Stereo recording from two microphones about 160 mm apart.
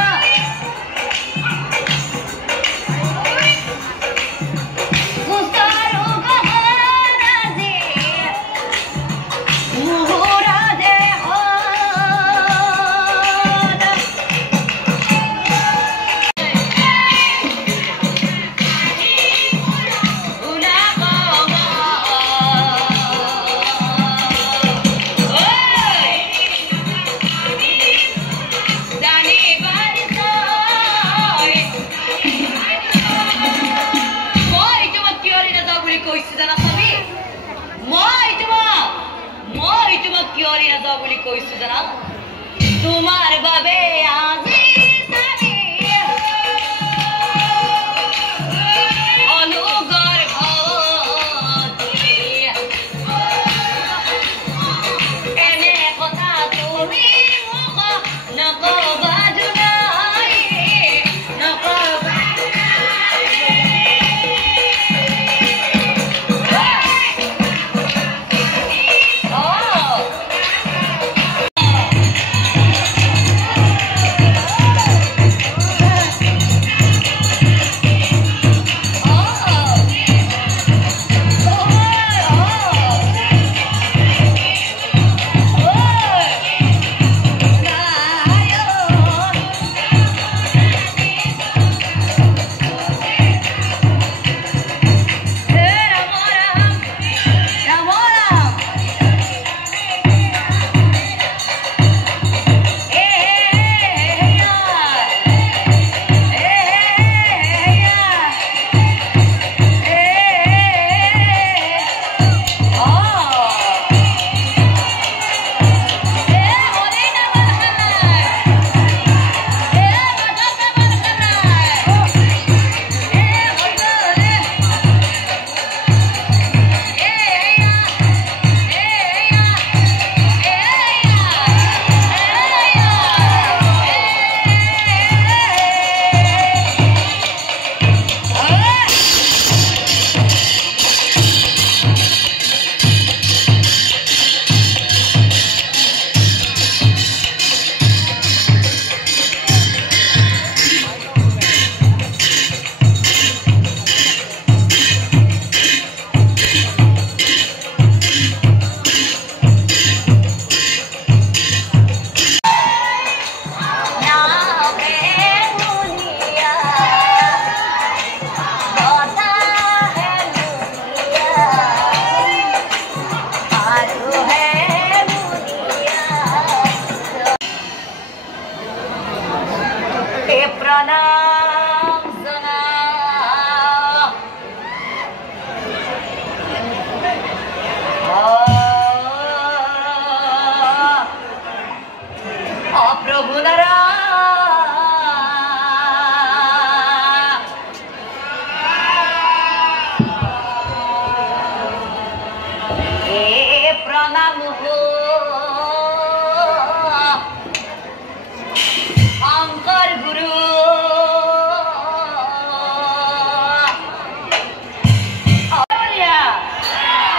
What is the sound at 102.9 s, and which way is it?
Music, 65° left (ahead or behind).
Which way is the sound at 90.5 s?
70° left (ahead or behind).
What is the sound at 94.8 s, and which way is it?
Music, 65° left (ahead or behind).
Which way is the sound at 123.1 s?
70° left (ahead or behind).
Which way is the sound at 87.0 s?
70° left (ahead or behind).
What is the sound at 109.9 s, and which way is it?
Music, 60° left (ahead or behind).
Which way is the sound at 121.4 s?
65° left (ahead or behind).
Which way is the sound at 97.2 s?
60° left (ahead or behind).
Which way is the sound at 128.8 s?
65° left (ahead or behind).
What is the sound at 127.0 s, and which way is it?
Music, 65° left (ahead or behind).